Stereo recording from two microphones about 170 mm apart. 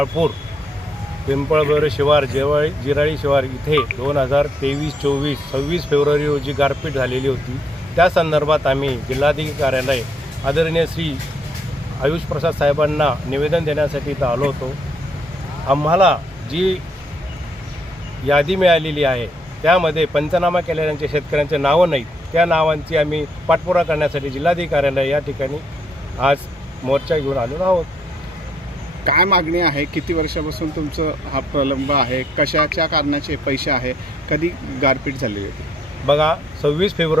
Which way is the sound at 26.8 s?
Centre (ahead or behind).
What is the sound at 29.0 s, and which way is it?
Speech, 65° right (ahead or behind).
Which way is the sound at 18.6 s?
Centre (ahead or behind).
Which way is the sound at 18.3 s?
Centre (ahead or behind).